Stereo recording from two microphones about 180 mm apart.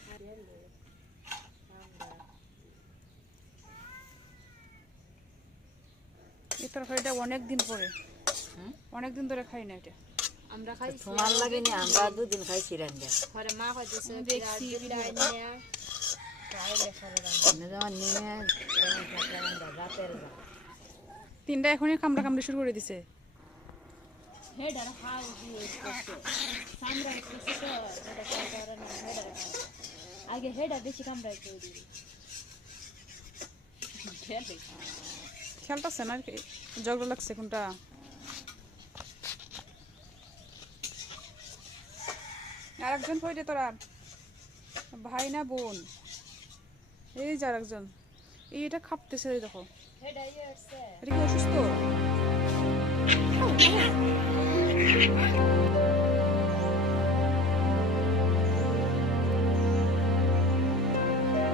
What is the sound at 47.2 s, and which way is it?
Speech, 10° right (ahead or behind).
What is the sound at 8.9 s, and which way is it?
A woman's voice, centre (ahead or behind).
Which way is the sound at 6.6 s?
5° right (ahead or behind).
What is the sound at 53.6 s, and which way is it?
Speech, 35° right (ahead or behind).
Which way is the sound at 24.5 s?
30° left (ahead or behind).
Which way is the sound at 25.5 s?
Centre (ahead or behind).